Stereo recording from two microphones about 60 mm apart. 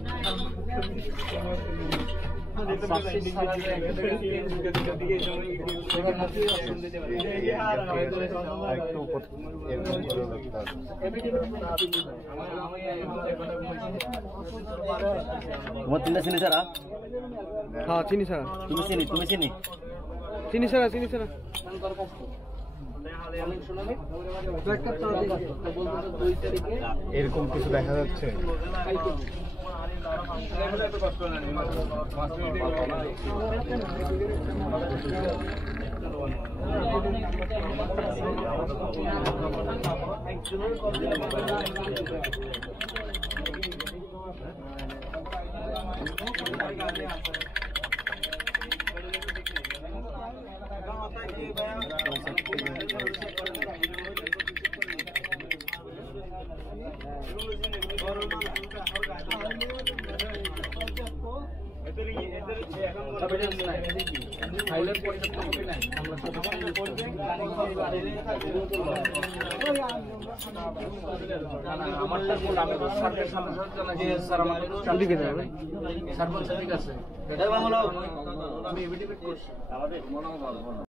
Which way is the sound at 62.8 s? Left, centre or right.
Right.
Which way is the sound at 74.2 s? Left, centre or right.
Right.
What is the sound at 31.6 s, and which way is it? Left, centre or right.
Speech, centre.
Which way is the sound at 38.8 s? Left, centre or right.
Right.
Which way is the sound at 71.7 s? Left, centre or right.
Right.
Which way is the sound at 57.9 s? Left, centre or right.
Centre.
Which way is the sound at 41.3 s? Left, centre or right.
Centre.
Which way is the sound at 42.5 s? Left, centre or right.
Centre.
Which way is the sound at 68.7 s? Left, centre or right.
Centre.